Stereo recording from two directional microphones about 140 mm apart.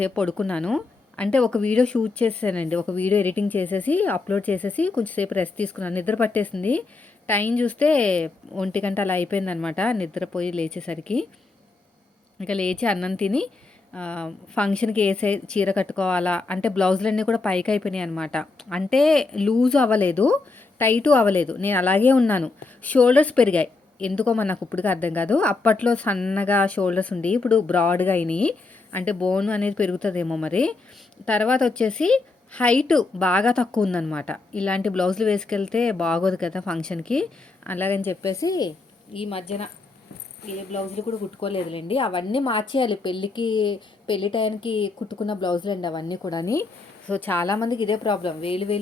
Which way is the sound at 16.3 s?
10° left (ahead or behind).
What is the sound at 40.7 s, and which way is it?
A woman's voice, 45° left (ahead or behind).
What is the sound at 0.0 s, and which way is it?
A woman's voice, 10° left (ahead or behind).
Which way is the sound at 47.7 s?
35° left (ahead or behind).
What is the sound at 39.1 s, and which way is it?
A woman's voice, 45° left (ahead or behind).